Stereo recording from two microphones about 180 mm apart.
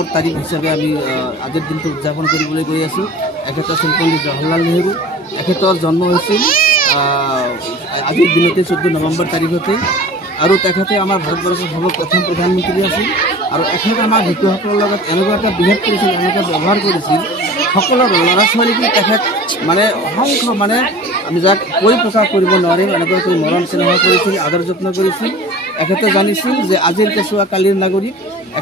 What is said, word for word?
তারিখ হিসাবে আমি আগের দিনটো উদযাপন কৰিবলৈ গৈ আছোঁ। এখেতৰ শিল্পপণ্ডিত জৱাহৰলাল নেহৰু, এখেতৰ জন্ম হৈছিল আজিৰ দিনতে চৈধ্য নৱেম্বৰ তাৰিখতে, আৰু তেখেতে আমাৰ ভাৰতবৰ্ষৰ সৰ্বপ্ৰথম প্ৰধানমন্ত্ৰী আছিল। আৰু এখেত আমাৰ শিশুসকলৰ লগত এনেকুৱা এটা বিহেভ কৰিছিল, এনেকুৱা ব্যৱহাৰ কৰিছিল, সকলো ল'ৰা ছোৱালীকে তেখেত মানে অসংখ্য মানে আমি যাক কৈ প্ৰকাশ কৰিব নোৱাৰিম এনেকুৱাকৈ মৰম চেনেহ কৰিছিল, আদৰ যত্ন কৰিছিল। এখেতে জানিছিল যে আজিৰ কেঁচুৱা কালিৰ নাগৰিক।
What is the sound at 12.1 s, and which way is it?
A child's voice, 55° left (ahead or behind).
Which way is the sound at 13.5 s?
30° left (ahead or behind).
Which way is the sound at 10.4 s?
30° left (ahead or behind).